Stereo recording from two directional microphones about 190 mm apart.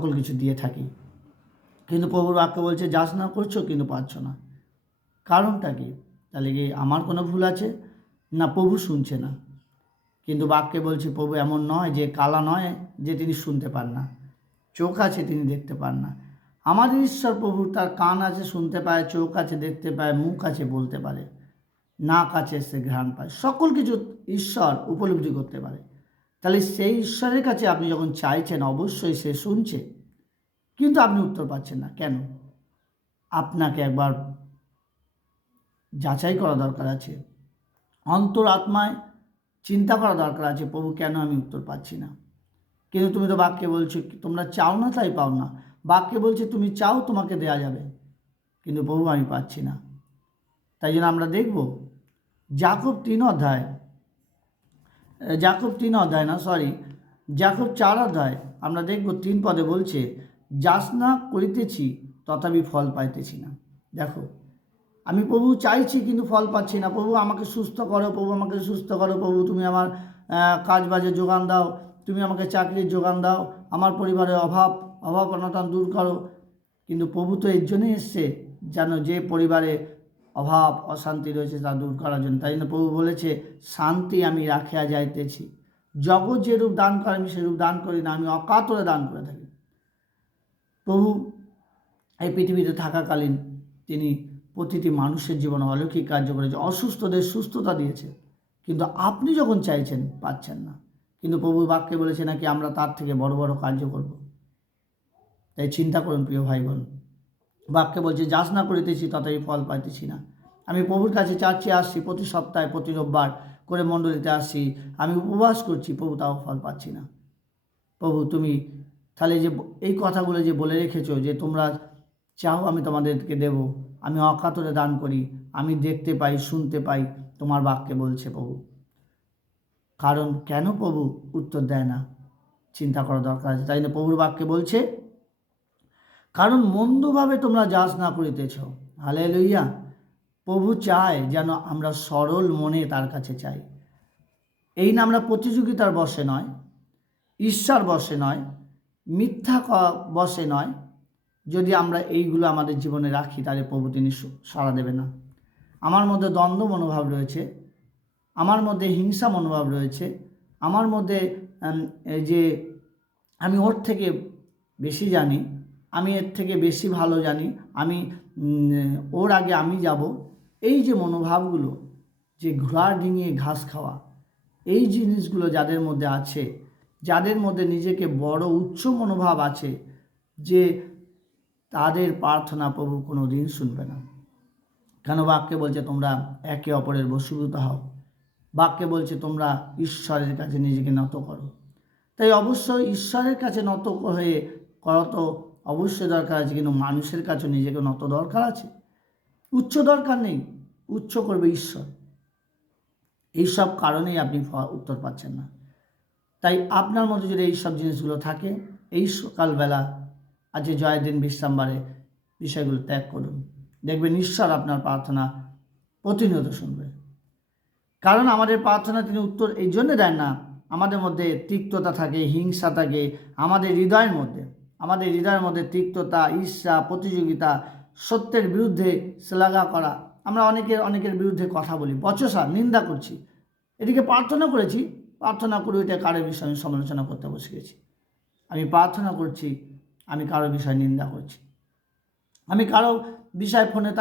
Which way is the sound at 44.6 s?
20° right (ahead or behind).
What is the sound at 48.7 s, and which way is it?
A man's voice, 20° right (ahead or behind).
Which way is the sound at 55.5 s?
25° right (ahead or behind).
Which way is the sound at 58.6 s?
25° right (ahead or behind).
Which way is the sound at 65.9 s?
20° right (ahead or behind).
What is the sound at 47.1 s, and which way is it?
A man's voice, 20° right (ahead or behind).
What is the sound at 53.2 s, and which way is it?
A man's voice, 25° right (ahead or behind).